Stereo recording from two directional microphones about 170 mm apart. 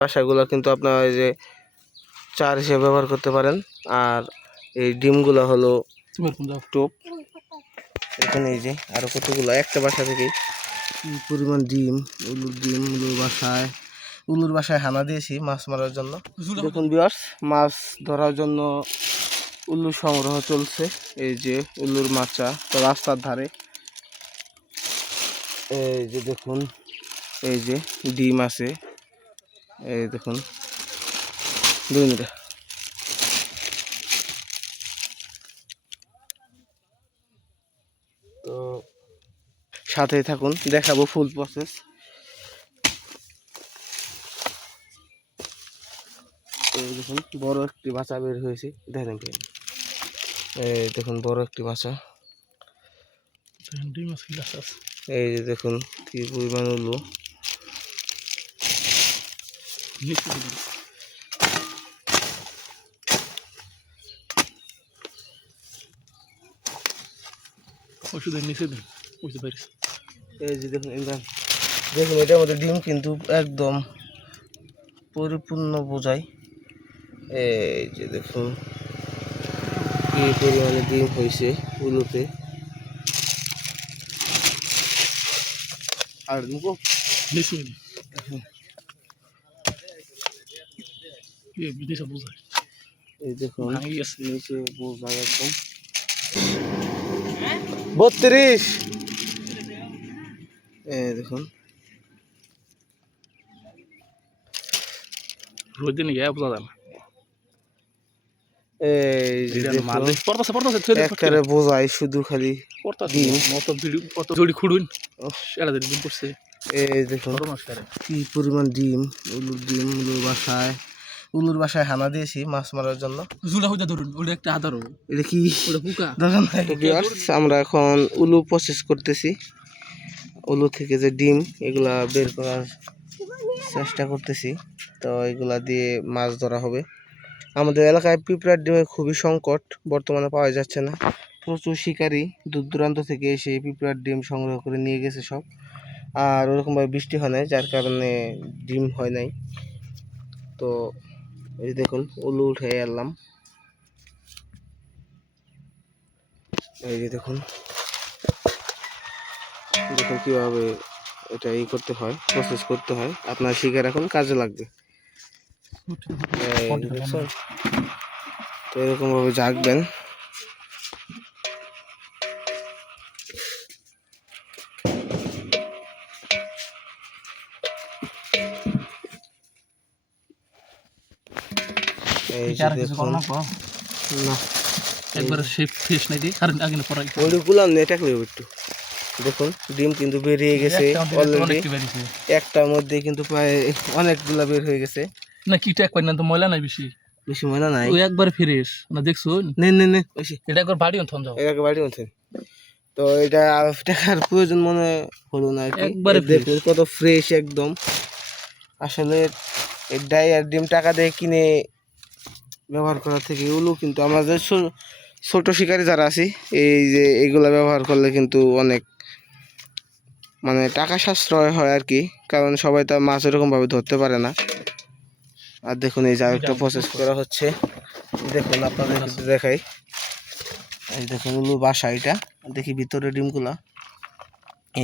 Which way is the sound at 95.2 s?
75° right (ahead or behind).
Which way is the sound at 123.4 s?
35° right (ahead or behind).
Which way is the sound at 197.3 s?
Centre (ahead or behind).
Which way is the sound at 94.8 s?
15° left (ahead or behind).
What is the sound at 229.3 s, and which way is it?
Speech, centre (ahead or behind).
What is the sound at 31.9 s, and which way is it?
Speech, 10° right (ahead or behind).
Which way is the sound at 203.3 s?
Centre (ahead or behind).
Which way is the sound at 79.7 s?
Centre (ahead or behind).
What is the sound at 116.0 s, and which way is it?
Speech, 15° right (ahead or behind).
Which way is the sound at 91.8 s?
20° right (ahead or behind).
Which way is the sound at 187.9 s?
5° right (ahead or behind).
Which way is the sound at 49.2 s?
60° right (ahead or behind).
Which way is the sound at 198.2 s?
15° right (ahead or behind).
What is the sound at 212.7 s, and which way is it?
Speech, 10° left (ahead or behind).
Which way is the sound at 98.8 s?
55° right (ahead or behind).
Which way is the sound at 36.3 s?
50° right (ahead or behind).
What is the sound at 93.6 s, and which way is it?
Speech, 10° left (ahead or behind).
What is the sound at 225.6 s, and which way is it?
Speech, centre (ahead or behind).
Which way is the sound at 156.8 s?
15° right (ahead or behind).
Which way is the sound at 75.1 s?
10° right (ahead or behind).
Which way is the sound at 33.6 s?
75° right (ahead or behind).